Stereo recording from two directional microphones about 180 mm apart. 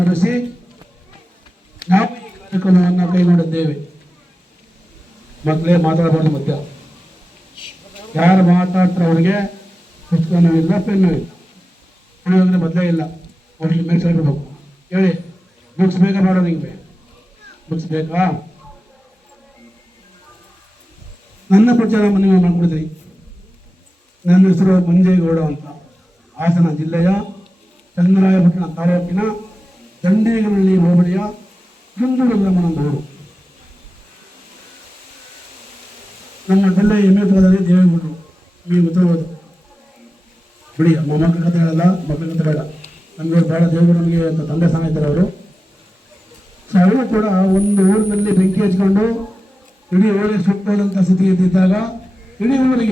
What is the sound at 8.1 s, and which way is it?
A man's voice, 10° right (ahead or behind).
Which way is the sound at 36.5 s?
10° right (ahead or behind).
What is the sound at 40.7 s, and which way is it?
A man's voice, 10° right (ahead or behind).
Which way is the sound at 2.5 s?
15° right (ahead or behind).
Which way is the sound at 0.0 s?
10° right (ahead or behind).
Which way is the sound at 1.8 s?
55° left (ahead or behind).